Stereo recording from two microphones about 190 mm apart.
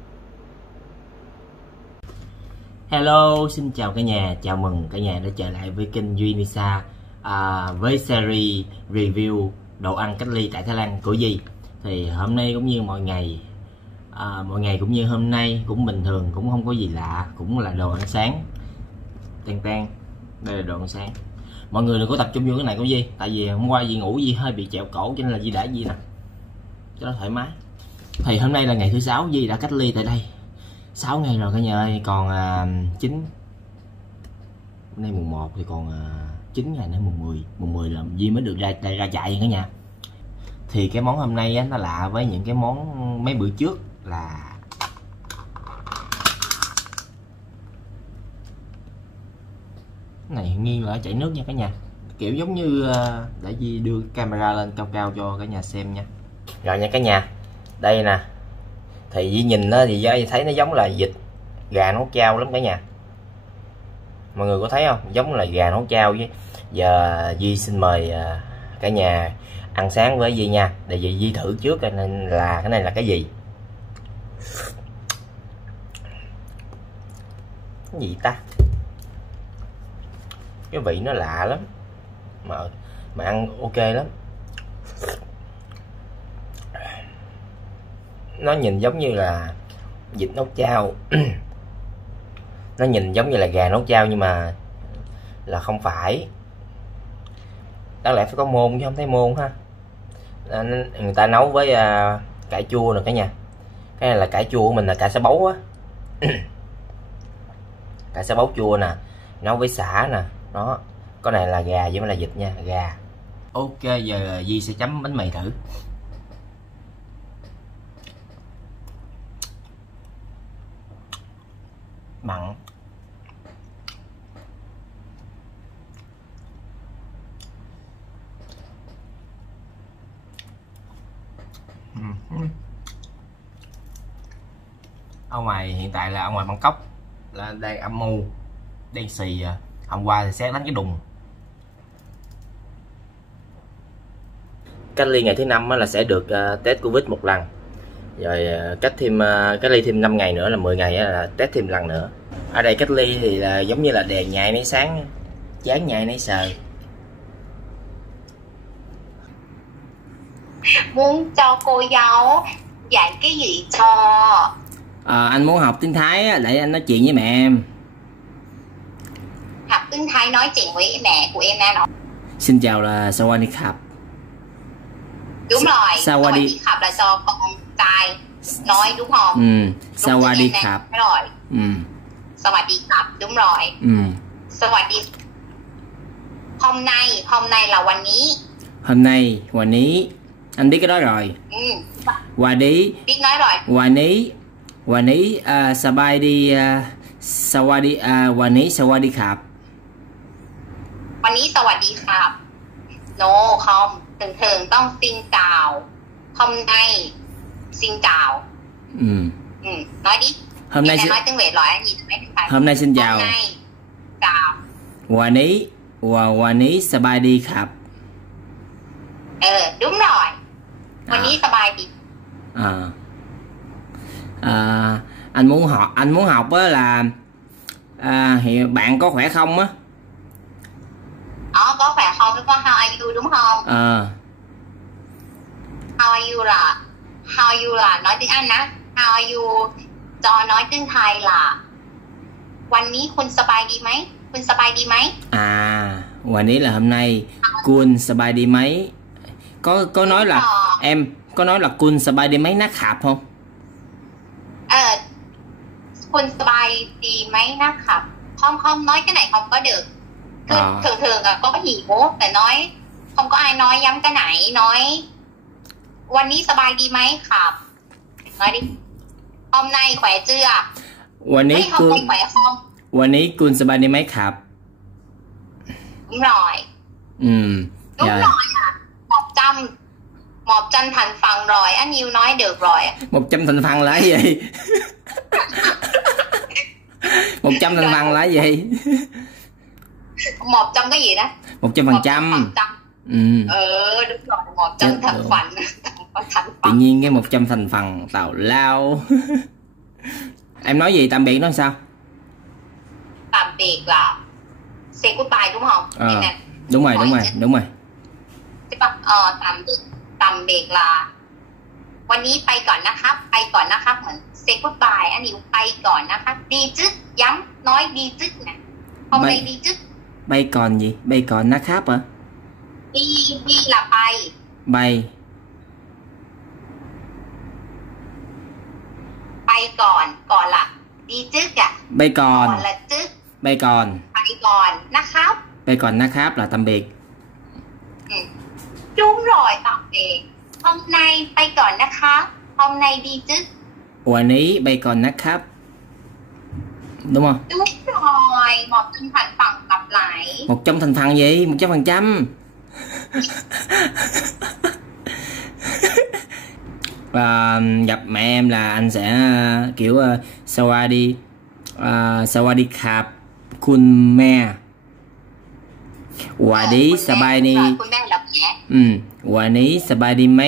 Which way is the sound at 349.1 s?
45° right (ahead or behind).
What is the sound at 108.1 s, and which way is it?
Speech, 10° right (ahead or behind).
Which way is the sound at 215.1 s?
60° right (ahead or behind).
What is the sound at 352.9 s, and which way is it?
Gasp, 55° right (ahead or behind).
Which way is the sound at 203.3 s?
25° right (ahead or behind).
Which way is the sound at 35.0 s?
5° right (ahead or behind).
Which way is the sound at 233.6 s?
65° right (ahead or behind).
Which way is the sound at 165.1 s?
60° right (ahead or behind).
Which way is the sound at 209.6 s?
45° right (ahead or behind).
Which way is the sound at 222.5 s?
60° right (ahead or behind).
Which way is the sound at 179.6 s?
55° right (ahead or behind).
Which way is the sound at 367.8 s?
15° right (ahead or behind).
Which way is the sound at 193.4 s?
60° right (ahead or behind).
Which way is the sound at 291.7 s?
60° right (ahead or behind).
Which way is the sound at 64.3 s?
10° right (ahead or behind).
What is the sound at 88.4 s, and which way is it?
Speech, 5° right (ahead or behind).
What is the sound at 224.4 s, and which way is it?
Speech, 60° right (ahead or behind).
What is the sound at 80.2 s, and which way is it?
Speech, 10° right (ahead or behind).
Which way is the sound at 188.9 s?
60° right (ahead or behind).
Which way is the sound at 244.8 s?
55° right (ahead or behind).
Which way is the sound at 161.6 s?
35° right (ahead or behind).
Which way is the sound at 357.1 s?
60° right (ahead or behind).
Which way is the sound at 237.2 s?
45° right (ahead or behind).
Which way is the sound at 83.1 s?
5° right (ahead or behind).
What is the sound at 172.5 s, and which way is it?
Speech, 60° right (ahead or behind).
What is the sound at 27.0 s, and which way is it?
A man's voice, 5° right (ahead or behind).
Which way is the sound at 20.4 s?
Centre (ahead or behind).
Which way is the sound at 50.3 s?
Centre (ahead or behind).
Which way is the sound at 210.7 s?
55° right (ahead or behind).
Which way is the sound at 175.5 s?
50° right (ahead or behind).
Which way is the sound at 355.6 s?
50° right (ahead or behind).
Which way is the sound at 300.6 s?
60° right (ahead or behind).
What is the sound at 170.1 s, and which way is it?
Speech, 50° right (ahead or behind).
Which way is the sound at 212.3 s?
60° right (ahead or behind).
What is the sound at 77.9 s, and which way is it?
Speech, 10° right (ahead or behind).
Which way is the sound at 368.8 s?
55° right (ahead or behind).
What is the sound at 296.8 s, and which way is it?
Speech, 60° right (ahead or behind).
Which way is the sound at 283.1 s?
60° right (ahead or behind).